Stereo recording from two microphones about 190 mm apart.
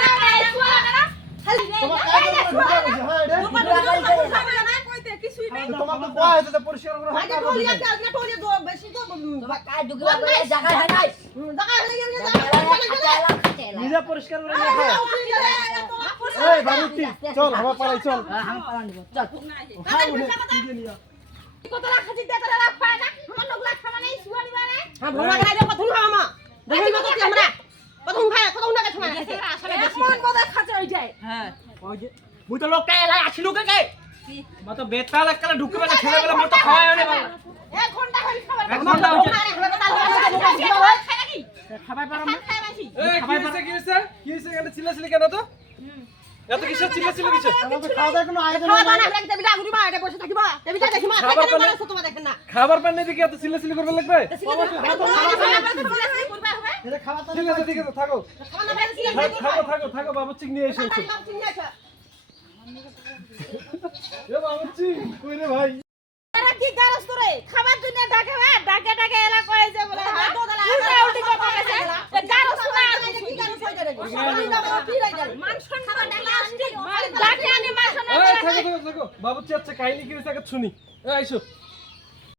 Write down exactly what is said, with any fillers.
চল হাওয়া পালাই চল হাওয়া পালা নিব চল কত লাখ খাচ্ছি দে তোরা লাখ পায় না আমার নক লাখ খাওয়া নাই সুয়া নিবা না হ্যাঁ ভোলা গাই দে কত খাওয়া মা দেখি কত কি আমরা কত খায় কত না কাছে মারছে আসলে বেশি মন বদা খাচ্ছে ওই যায় হ্যাঁ ওই যে মুই তো লোক কাই লাই আছি লোক কাই মা তো বেতাল একলা ঢুকে বেলা ছেলে বেলা মত খাওয়ায় না এক ঘন্টা হই খাবার এক ঘন্টা হইছে খায় নাকি খাবার পারম না খায় বাসি এই কি হইছে কি হইছে কি হইছে এখানে চিল্লাচিল্লি কেন তো হুম এত কিসের চিল্লাচিল্লি কিসের আমাদের খাওয়া দাওয়ার কোনো আয়োজন নেই খাওয়া দাওয়া লাগবে বিলা গুড়ি মা এটা বসে থাকিবা দেবিটা দেখি মা দেখেন না তোমার দেখেন না খাবার পান নেই দেখি এত চিল্লাচিল্লি করবে লাগবে এটা খাওয়া তো ঠিক আছে ঠিক আছে থাকো থাকো থাকো থাকো বাবু চিক নিয়ে এসো চিক নিয়ে আসো এ বাবু চিক কই রে ভাই এরা কি গারস তোরে খাবার দুনিয়া ডাকে না ডাকে ডাকে এলা কই যে বলে হাত দলা উল্টি কথা কইছে এ গারস তোরা কি গারস হই গেল কি রাই গেল মানসন খাবার ডাকে আসছে ডাকে আনি মানসন এই থাকো থাকো থাকো বাবু চিক আচ্ছা কাহিনী কি হইছে আগে শুনি এই আইসো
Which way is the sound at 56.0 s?
10° left (ahead or behind).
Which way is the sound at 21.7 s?
20° left (ahead or behind).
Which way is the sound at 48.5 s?
10° right (ahead or behind).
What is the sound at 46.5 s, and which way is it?
A man's voice, centre (ahead or behind).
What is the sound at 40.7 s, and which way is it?
A woman's voice, centre (ahead or behind).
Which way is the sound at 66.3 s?
20° right (ahead or behind).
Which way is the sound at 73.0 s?
15° right (ahead or behind).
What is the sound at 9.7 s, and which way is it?
Speech, 20° left (ahead or behind).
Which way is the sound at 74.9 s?
25° right (ahead or behind).